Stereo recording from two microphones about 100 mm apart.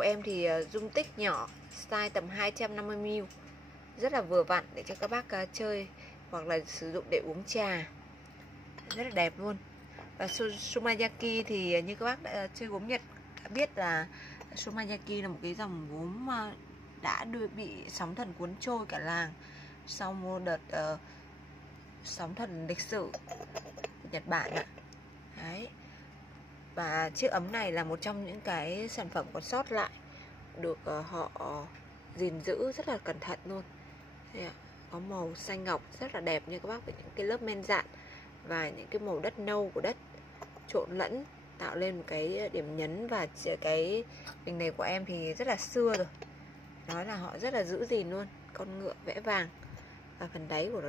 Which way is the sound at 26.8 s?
20° left (ahead or behind).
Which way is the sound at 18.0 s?
20° left (ahead or behind).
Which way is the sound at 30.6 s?
30° left (ahead or behind).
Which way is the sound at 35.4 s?
15° left (ahead or behind).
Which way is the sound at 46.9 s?
20° left (ahead or behind).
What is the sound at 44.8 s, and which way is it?
A woman's voice, 20° left (ahead or behind).